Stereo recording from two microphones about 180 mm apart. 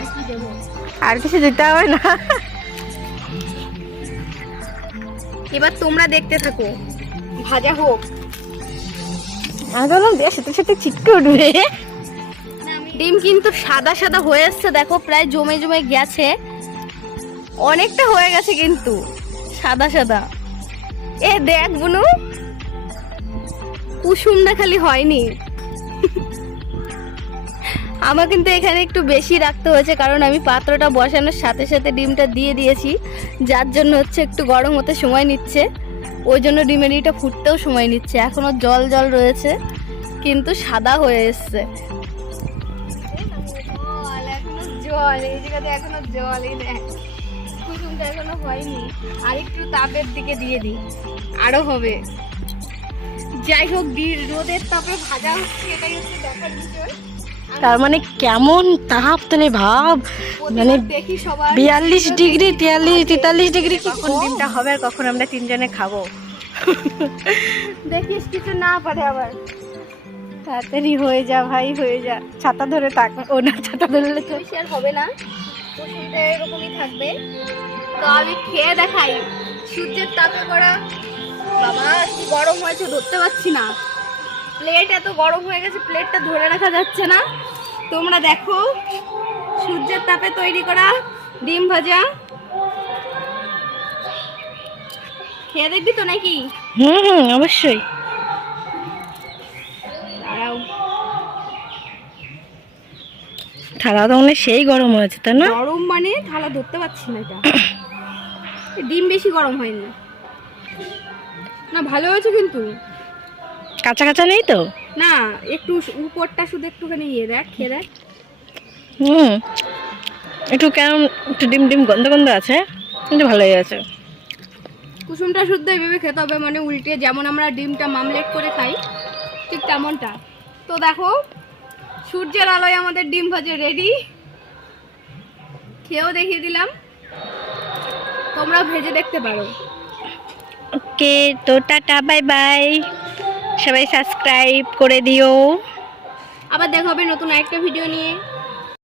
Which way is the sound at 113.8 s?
5° left (ahead or behind).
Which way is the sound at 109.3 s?
35° left (ahead or behind).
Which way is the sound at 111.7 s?
30° left (ahead or behind).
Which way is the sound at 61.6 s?
5° left (ahead or behind).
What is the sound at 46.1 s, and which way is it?
Speech, 40° left (ahead or behind).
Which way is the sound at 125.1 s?
30° left (ahead or behind).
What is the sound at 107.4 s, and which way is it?
Speech, 10° left (ahead or behind).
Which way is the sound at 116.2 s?
30° left (ahead or behind).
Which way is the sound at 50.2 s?
70° left (ahead or behind).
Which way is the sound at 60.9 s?
30° left (ahead or behind).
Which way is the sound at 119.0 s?
Centre (ahead or behind).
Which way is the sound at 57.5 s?
10° left (ahead or behind).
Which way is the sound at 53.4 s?
65° left (ahead or behind).